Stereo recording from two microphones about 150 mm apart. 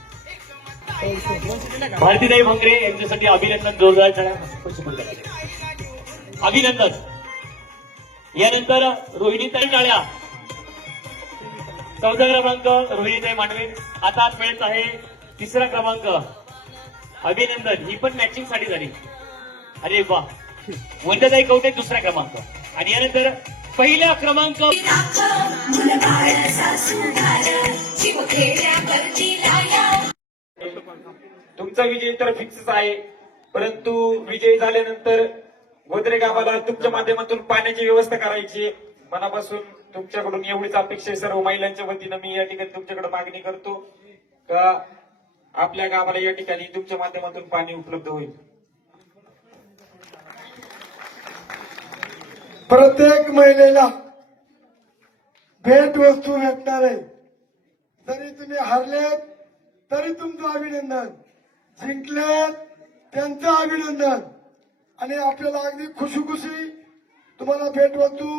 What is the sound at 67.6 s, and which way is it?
Speech, 55° right (ahead or behind).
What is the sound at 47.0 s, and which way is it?
Speech, 90° right.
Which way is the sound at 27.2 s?
55° right (ahead or behind).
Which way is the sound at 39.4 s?
10° right (ahead or behind).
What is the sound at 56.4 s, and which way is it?
Speech, 60° right (ahead or behind).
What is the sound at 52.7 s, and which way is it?
Speech, 55° right (ahead or behind).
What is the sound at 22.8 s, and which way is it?
A man's voice, 65° right (ahead or behind).